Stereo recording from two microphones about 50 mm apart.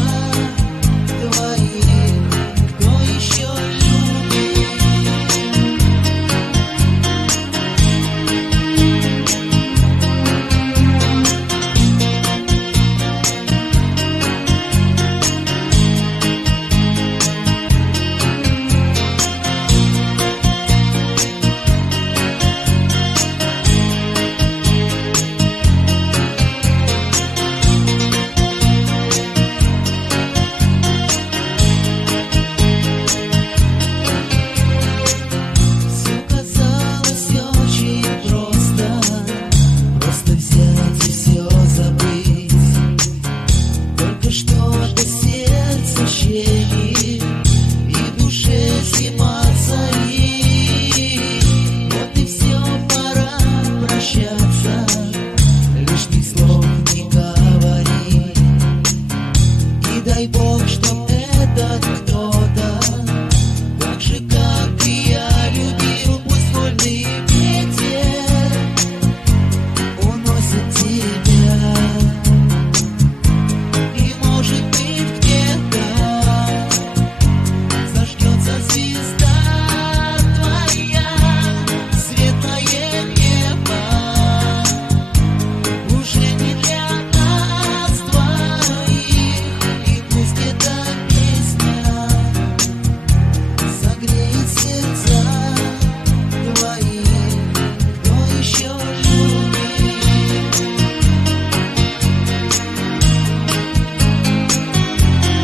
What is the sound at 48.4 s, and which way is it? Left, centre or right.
Music, left.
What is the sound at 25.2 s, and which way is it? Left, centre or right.
Music, centre.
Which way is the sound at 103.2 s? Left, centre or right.
Centre.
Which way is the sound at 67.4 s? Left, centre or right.
Centre.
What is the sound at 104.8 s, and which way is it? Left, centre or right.
Music, centre.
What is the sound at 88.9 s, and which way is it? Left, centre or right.
Music, left.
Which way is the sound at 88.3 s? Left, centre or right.
Centre.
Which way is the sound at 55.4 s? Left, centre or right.
Left.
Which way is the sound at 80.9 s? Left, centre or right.
Centre.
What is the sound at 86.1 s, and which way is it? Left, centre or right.
Music, centre.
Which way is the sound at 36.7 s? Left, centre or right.
Centre.